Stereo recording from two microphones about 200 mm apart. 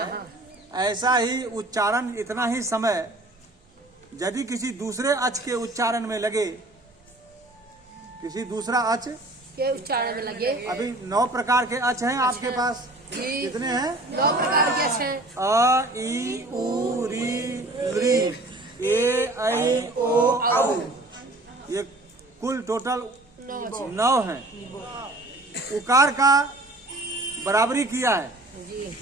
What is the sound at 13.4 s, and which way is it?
Speech, 20° right (ahead or behind).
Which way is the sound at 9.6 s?
50° right (ahead or behind).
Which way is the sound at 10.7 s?
20° right (ahead or behind).